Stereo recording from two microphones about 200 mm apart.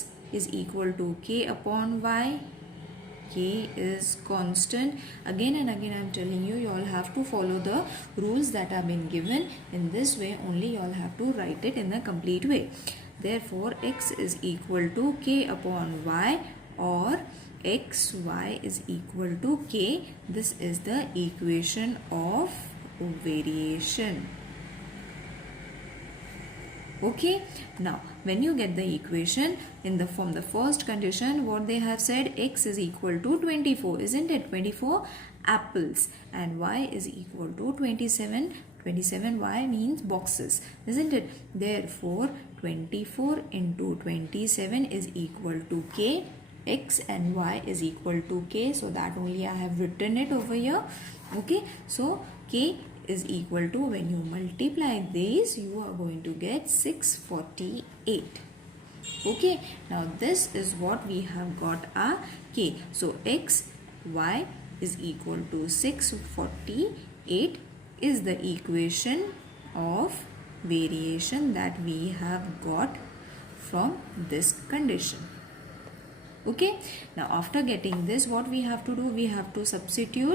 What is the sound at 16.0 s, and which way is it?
A woman's voice, 45° right (ahead or behind).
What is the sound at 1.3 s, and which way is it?
A woman's voice, 45° right (ahead or behind).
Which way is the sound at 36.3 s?
45° right (ahead or behind).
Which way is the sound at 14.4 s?
45° right (ahead or behind).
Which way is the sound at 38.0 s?
40° right (ahead or behind).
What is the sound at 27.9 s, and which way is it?
Speech, 45° right (ahead or behind).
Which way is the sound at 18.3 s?
45° right (ahead or behind).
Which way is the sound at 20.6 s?
45° right (ahead or behind).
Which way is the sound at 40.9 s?
45° right (ahead or behind).